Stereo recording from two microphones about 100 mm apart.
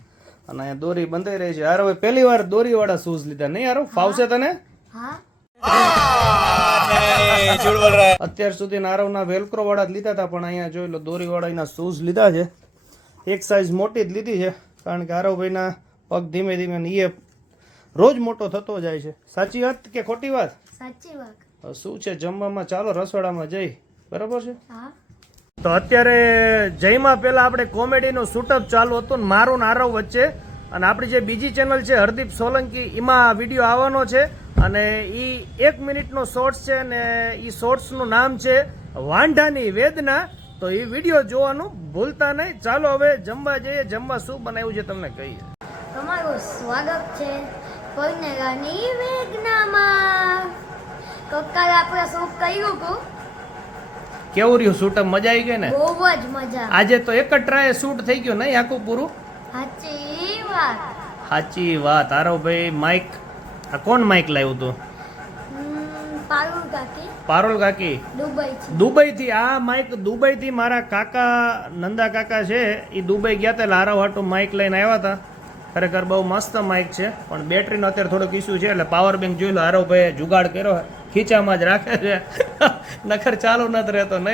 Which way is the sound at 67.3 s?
10° right (ahead or behind).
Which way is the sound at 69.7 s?
40° right (ahead or behind).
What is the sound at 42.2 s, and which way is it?
Speech, 25° right (ahead or behind).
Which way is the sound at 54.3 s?
10° right (ahead or behind).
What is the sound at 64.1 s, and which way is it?
A man's voice, 5° right (ahead or behind).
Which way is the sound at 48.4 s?
10° right (ahead or behind).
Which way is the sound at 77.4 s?
40° right (ahead or behind).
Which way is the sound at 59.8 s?
5° right (ahead or behind).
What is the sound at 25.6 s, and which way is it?
Speech, 25° right (ahead or behind).